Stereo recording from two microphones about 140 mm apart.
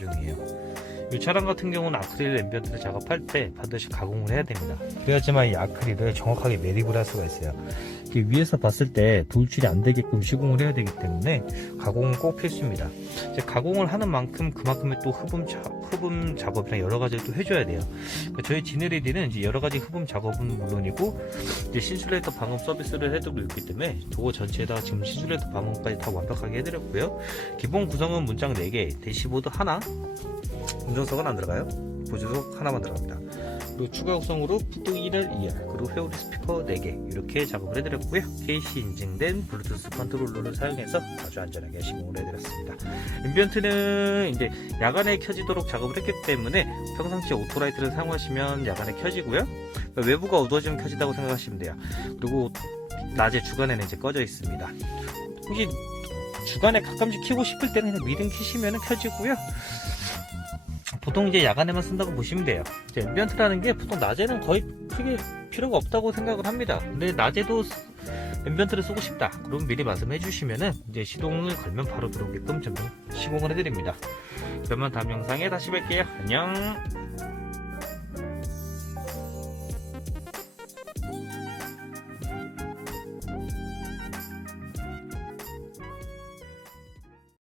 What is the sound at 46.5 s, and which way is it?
Speech, 20° left (ahead or behind).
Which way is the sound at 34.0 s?
50° left (ahead or behind).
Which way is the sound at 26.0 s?
Centre (ahead or behind).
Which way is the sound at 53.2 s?
25° left (ahead or behind).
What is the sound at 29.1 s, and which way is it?
Speech, 20° left (ahead or behind).